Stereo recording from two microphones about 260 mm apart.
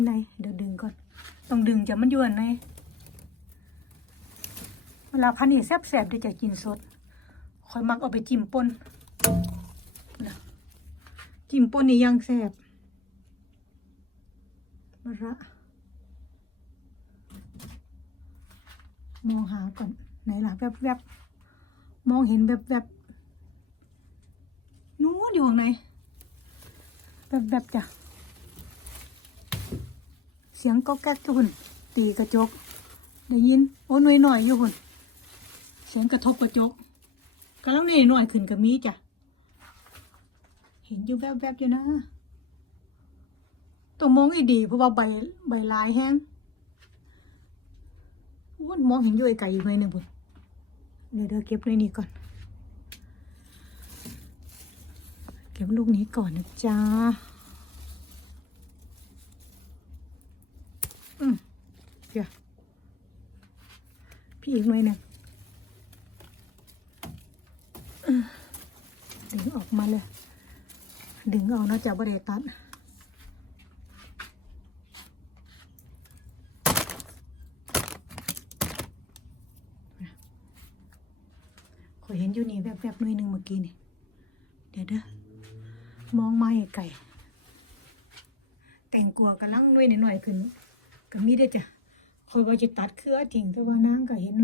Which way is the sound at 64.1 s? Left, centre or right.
Centre.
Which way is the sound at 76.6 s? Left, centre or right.
Centre.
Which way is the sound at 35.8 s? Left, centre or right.
Centre.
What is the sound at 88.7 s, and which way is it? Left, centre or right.
A woman's voice, left.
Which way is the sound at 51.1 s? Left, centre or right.
Centre.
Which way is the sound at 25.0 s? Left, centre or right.
Left.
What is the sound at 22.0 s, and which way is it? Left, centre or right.
Speech, centre.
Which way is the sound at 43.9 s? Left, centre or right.
Centre.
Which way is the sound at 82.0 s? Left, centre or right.
Centre.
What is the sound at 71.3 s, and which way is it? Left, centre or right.
Speech, centre.